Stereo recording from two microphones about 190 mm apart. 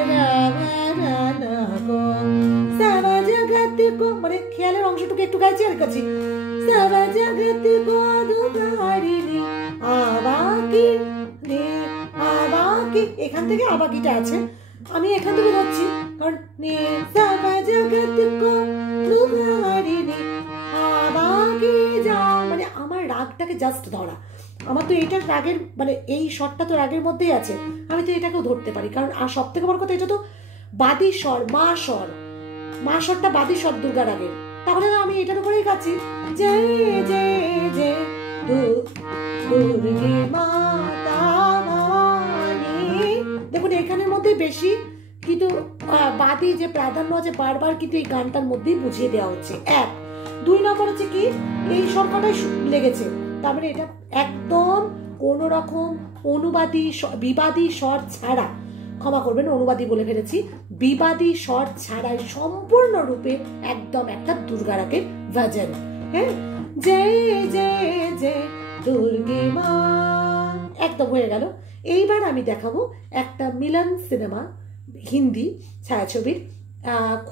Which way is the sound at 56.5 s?
40° left (ahead or behind).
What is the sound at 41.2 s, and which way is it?
Music, 35° left (ahead or behind).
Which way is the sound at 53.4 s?
40° left (ahead or behind).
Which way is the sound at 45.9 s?
40° left (ahead or behind).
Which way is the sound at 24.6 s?
35° left (ahead or behind).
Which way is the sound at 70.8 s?
35° left (ahead or behind).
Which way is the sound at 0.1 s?
40° left (ahead or behind).